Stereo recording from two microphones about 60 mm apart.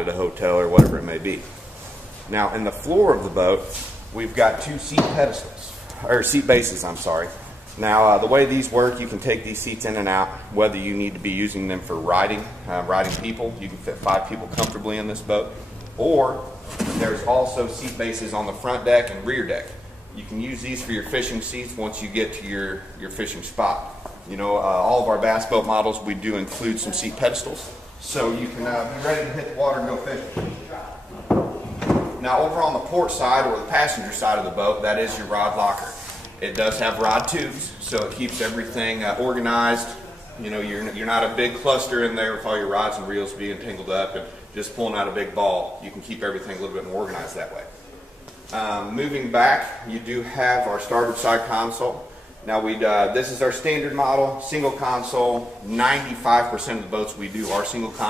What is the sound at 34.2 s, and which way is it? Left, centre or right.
A man's voice, right.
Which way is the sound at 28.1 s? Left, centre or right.
Centre.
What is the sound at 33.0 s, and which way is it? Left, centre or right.
Speech, centre.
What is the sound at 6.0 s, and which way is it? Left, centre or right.
Speech, right.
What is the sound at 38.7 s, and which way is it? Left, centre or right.
Speech, centre.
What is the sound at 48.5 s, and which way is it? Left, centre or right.
Speech, centre.